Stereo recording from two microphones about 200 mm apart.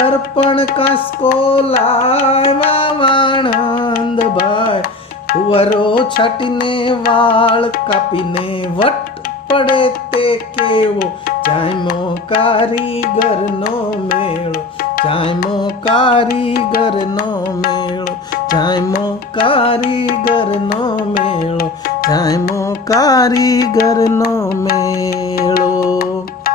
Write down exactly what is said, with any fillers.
अर्पण कास्को लावा आनंद भाई कुंवरो छाटीने वाळ कापीने वट पड़े ते केवो जायमो कारीगर नो मेळो जायमो कारीगर नो मेळो जायमो कारीगर नो मेळो जायमो कारीगर नो मेळो।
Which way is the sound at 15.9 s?
25° left (ahead or behind).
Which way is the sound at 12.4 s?
25° left (ahead or behind).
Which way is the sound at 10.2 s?
25° left (ahead or behind).